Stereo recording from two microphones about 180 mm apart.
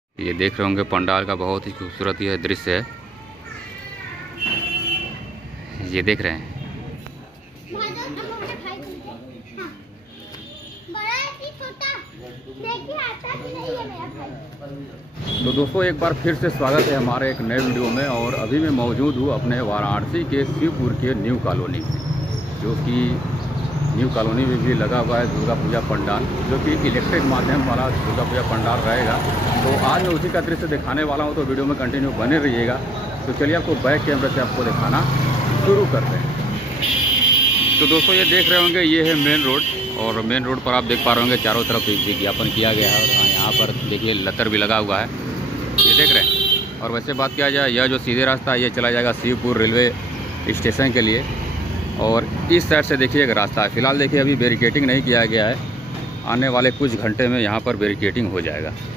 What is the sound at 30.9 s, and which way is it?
Speech, 10° left (ahead or behind).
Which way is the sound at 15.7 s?
10° left (ahead or behind).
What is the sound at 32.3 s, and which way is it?
Speech, 5° left (ahead or behind).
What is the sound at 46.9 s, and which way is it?
Speech, 15° left (ahead or behind).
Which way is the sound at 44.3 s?
10° left (ahead or behind).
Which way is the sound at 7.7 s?
40° left (ahead or behind).